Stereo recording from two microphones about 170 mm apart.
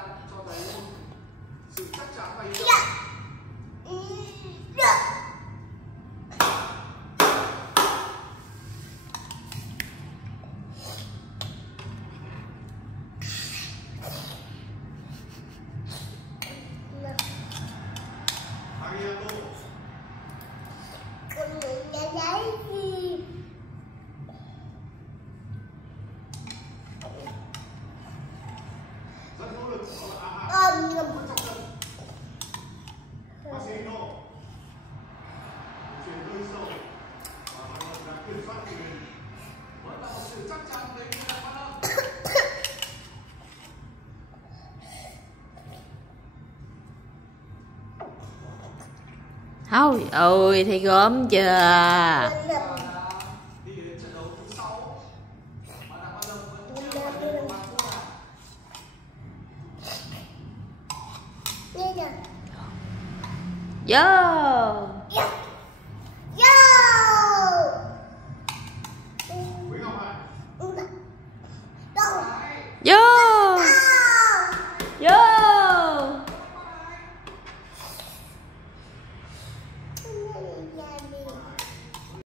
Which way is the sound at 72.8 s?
Centre (ahead or behind).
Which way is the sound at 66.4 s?
15° left (ahead or behind).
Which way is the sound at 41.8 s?
20° left (ahead or behind).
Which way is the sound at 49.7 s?
Centre (ahead or behind).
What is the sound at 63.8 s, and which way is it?
A woman's voice, 5° left (ahead or behind).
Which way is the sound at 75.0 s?
5° left (ahead or behind).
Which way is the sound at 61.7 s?
20° left (ahead or behind).